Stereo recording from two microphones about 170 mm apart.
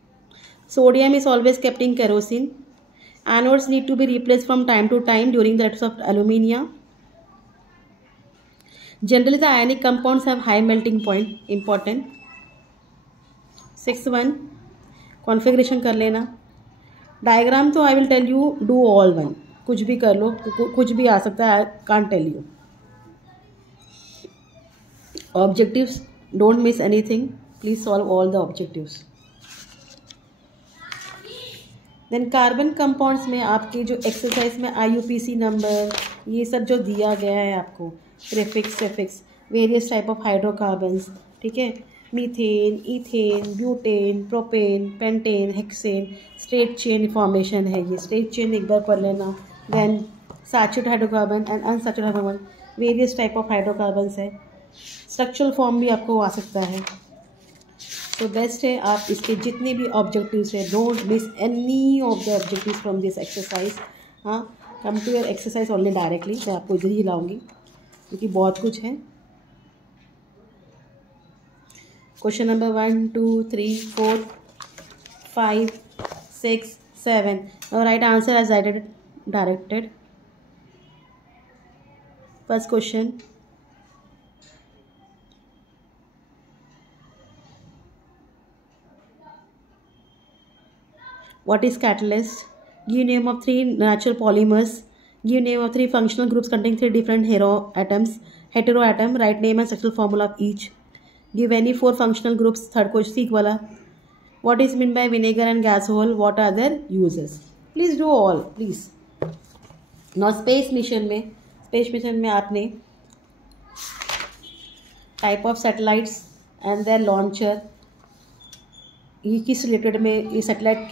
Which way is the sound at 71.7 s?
35° right (ahead or behind).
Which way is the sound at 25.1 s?
30° right (ahead or behind).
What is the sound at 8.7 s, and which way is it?
A woman's voice, 35° right (ahead or behind).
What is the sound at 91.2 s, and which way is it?
Speech, 35° right (ahead or behind).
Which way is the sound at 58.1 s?
35° right (ahead or behind).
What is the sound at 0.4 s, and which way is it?
A woman's voice, 35° right (ahead or behind).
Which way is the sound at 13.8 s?
35° right (ahead or behind).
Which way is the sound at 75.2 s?
35° right (ahead or behind).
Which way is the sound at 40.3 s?
35° right (ahead or behind).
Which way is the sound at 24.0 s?
40° right (ahead or behind).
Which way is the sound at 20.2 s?
30° right (ahead or behind).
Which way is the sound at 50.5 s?
30° right (ahead or behind).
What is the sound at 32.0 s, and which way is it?
Speech, 35° right (ahead or behind).